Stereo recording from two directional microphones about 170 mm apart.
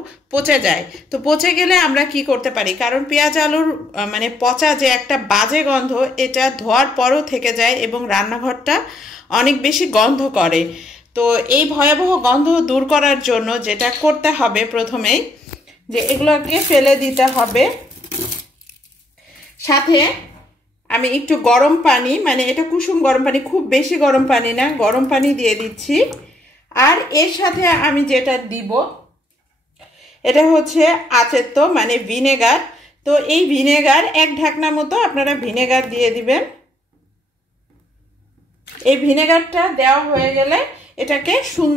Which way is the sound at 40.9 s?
Centre (ahead or behind).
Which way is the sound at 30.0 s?
Centre (ahead or behind).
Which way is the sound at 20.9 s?
10° left (ahead or behind).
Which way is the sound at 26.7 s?
20° left (ahead or behind).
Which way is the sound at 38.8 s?
5° right (ahead or behind).